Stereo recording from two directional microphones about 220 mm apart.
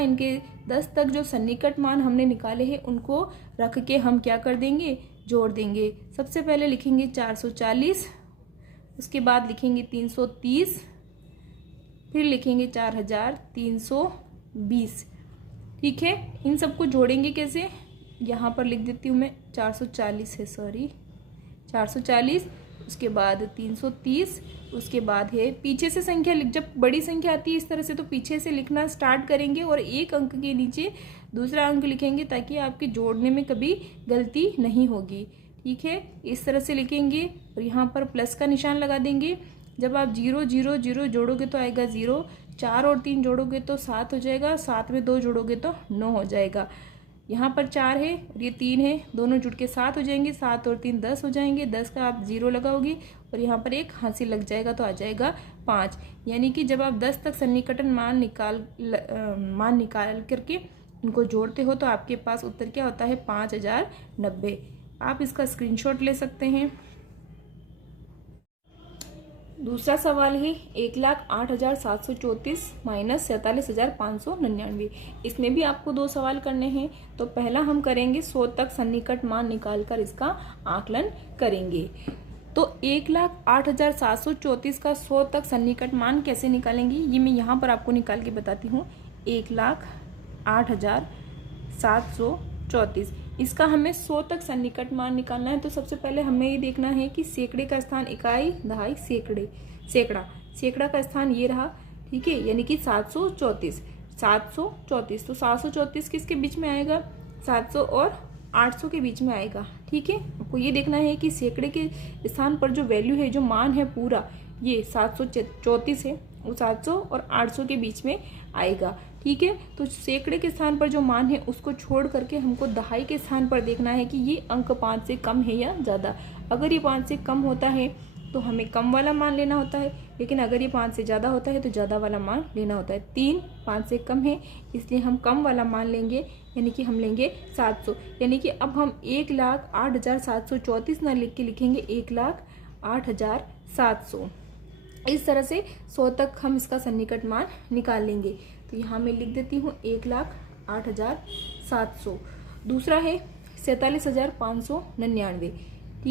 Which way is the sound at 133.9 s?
35° right (ahead or behind).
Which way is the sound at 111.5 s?
35° right (ahead or behind).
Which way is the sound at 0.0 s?
45° right (ahead or behind).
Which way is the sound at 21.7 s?
45° right (ahead or behind).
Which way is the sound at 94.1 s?
30° right (ahead or behind).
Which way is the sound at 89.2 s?
55° right (ahead or behind).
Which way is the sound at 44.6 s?
40° right (ahead or behind).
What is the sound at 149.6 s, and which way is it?
Speech, 50° right (ahead or behind).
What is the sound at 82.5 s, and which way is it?
A woman's voice, 45° right (ahead or behind).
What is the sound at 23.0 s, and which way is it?
A woman's voice, 45° right (ahead or behind).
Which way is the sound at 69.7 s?
30° right (ahead or behind).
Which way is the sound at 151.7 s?
45° right (ahead or behind).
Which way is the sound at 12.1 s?
45° right (ahead or behind).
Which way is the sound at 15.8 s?
40° right (ahead or behind).